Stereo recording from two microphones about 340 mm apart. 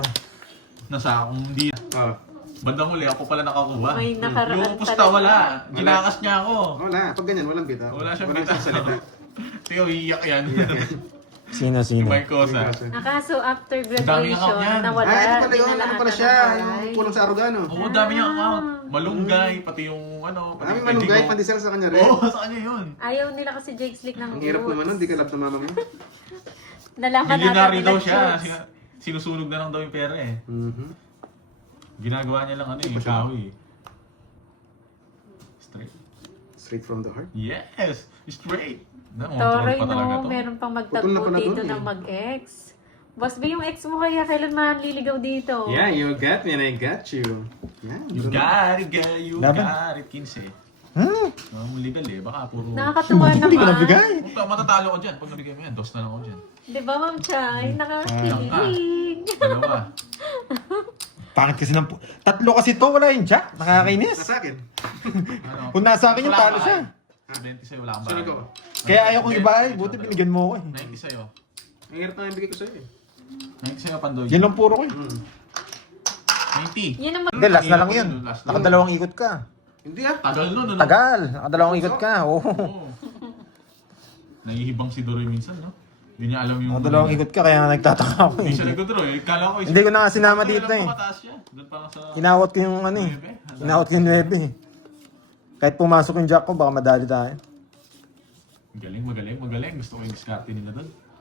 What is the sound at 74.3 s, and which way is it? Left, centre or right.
A man's voice, centre.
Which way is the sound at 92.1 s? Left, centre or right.
Centre.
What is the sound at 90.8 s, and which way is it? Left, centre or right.
A man's voice, right.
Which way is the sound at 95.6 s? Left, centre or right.
Centre.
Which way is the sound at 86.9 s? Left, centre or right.
Centre.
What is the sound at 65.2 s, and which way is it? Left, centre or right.
A man's voice, centre.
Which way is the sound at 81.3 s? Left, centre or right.
Centre.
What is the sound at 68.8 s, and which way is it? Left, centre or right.
A man's voice, centre.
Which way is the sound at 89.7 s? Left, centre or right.
Centre.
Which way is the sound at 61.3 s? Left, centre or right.
Centre.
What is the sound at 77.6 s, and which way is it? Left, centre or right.
A man's voice, centre.